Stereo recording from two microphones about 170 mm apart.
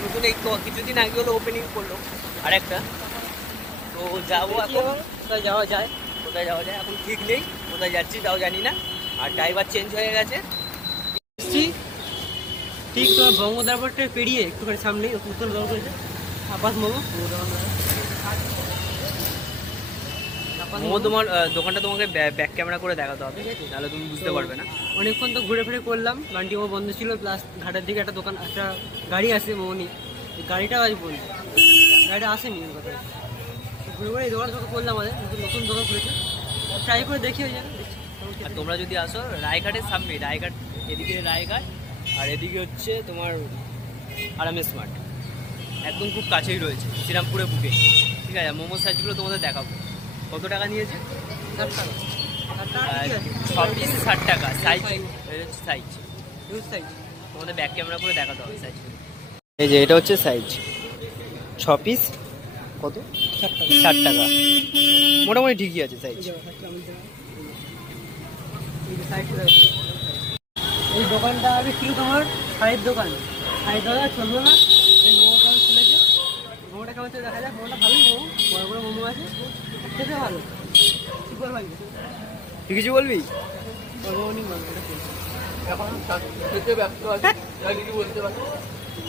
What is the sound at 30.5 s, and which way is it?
Speech, 30° right (ahead or behind).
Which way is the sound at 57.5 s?
5° left (ahead or behind).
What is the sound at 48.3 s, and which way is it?
Speech, centre (ahead or behind).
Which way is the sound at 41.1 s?
35° left (ahead or behind).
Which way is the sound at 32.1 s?
30° right (ahead or behind).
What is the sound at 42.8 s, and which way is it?
Speech, 45° right (ahead or behind).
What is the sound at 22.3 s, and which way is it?
Speech, centre (ahead or behind).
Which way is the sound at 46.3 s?
5° left (ahead or behind).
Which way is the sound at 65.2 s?
Centre (ahead or behind).